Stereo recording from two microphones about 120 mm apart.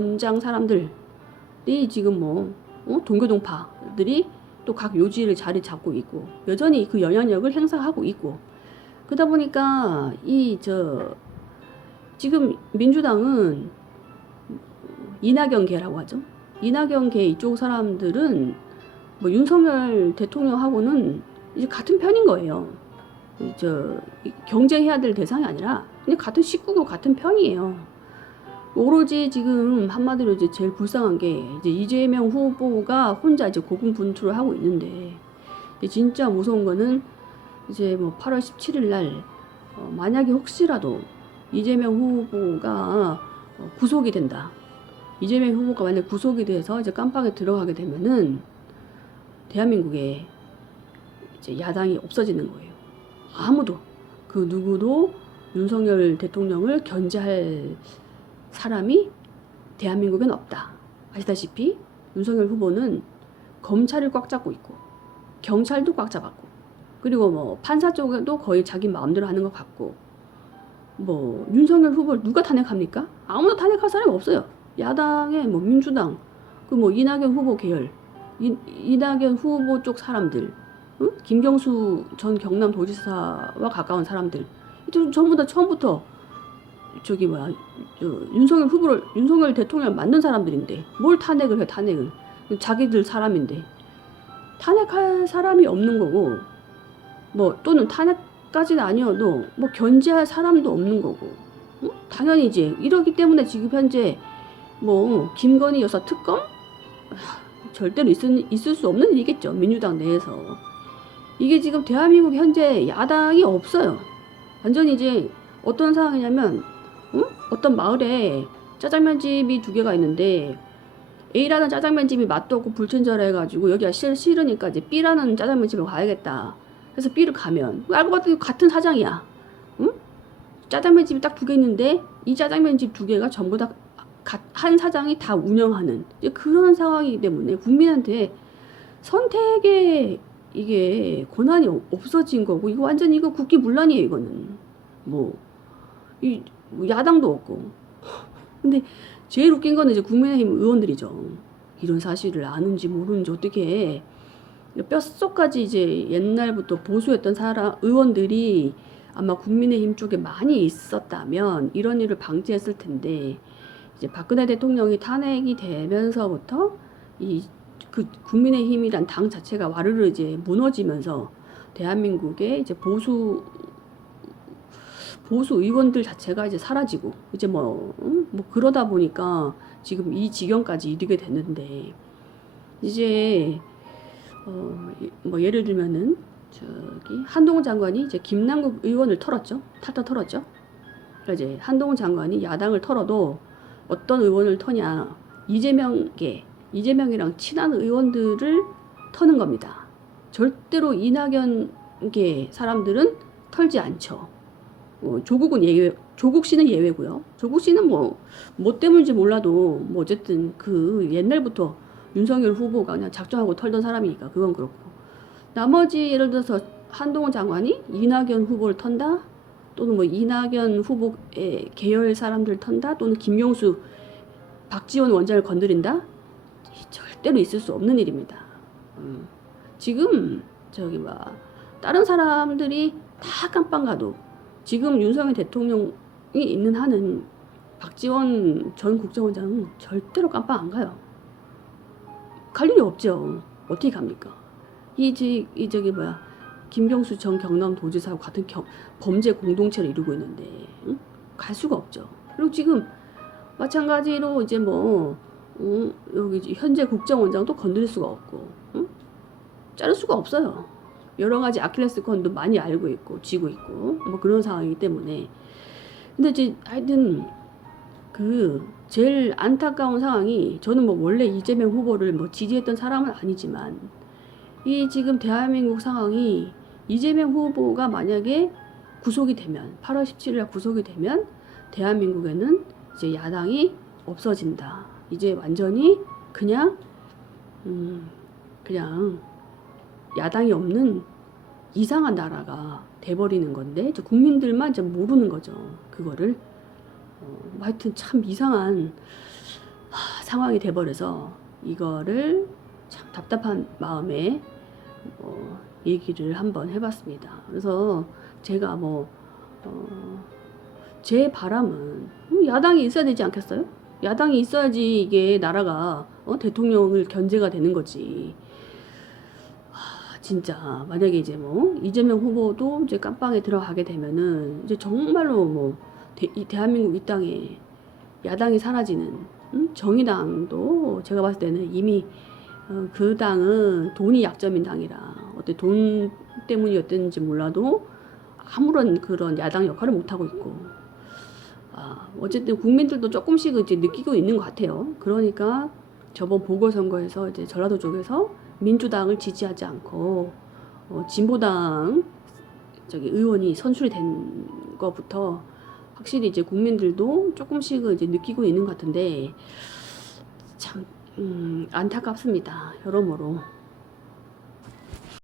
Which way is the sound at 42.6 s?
35° right (ahead or behind).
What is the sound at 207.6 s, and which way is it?
A woman's voice, 20° right (ahead or behind).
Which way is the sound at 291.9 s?
25° right (ahead or behind).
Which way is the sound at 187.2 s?
20° right (ahead or behind).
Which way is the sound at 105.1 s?
20° right (ahead or behind).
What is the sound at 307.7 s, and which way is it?
Speech, 40° right (ahead or behind).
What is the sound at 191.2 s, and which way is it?
Speech, 20° right (ahead or behind).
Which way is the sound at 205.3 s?
30° right (ahead or behind).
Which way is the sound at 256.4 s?
20° right (ahead or behind).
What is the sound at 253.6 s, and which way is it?
A woman's voice, 25° right (ahead or behind).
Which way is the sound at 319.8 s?
20° right (ahead or behind).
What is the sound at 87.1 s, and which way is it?
A woman's voice, 25° right (ahead or behind).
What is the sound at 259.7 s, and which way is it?
A woman's voice, 20° right (ahead or behind).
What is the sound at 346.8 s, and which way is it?
Speech, 35° right (ahead or behind).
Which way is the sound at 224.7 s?
20° right (ahead or behind).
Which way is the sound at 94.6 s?
20° right (ahead or behind).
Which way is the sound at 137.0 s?
20° right (ahead or behind).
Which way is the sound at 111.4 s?
20° right (ahead or behind).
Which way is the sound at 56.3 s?
35° right (ahead or behind).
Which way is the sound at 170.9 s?
40° right (ahead or behind).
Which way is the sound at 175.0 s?
20° right (ahead or behind).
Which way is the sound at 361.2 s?
25° right (ahead or behind).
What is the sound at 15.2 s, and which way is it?
Speech, 20° right (ahead or behind).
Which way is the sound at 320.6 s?
30° right (ahead or behind).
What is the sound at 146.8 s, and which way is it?
A woman's voice, 25° right (ahead or behind).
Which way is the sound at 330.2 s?
40° right (ahead or behind).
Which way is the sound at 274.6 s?
20° right (ahead or behind).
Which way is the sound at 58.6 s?
25° right (ahead or behind).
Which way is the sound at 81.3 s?
20° right (ahead or behind).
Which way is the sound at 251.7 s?
20° right (ahead or behind).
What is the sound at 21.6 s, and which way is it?
Speech, 20° right (ahead or behind).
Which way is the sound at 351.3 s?
25° right (ahead or behind).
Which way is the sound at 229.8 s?
20° right (ahead or behind).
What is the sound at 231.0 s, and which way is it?
Speech, 35° right (ahead or behind).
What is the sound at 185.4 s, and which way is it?
Speech, 20° right (ahead or behind).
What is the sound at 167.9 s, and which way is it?
Speech, 20° right (ahead or behind).